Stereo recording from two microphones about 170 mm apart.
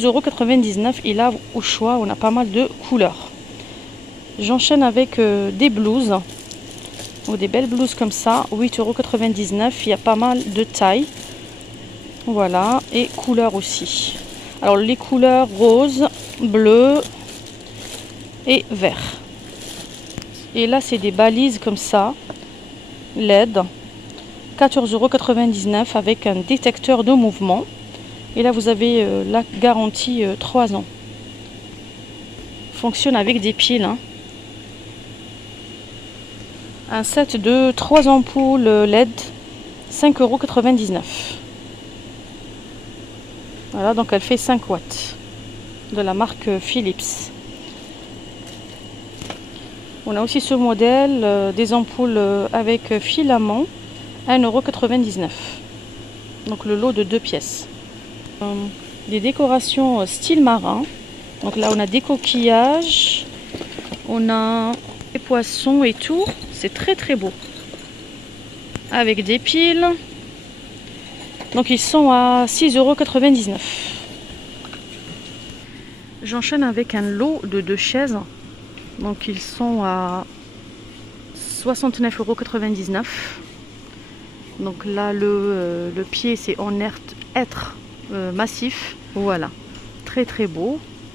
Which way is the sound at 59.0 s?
15° right (ahead or behind).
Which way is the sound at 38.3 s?
5° left (ahead or behind).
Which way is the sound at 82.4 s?
15° right (ahead or behind).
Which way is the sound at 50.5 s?
5° left (ahead or behind).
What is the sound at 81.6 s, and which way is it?
Speech, 35° right (ahead or behind).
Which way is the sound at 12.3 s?
Centre (ahead or behind).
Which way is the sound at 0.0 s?
10° right (ahead or behind).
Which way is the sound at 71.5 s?
10° right (ahead or behind).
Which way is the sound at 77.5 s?
15° right (ahead or behind).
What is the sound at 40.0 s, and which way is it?
Speech, 5° left (ahead or behind).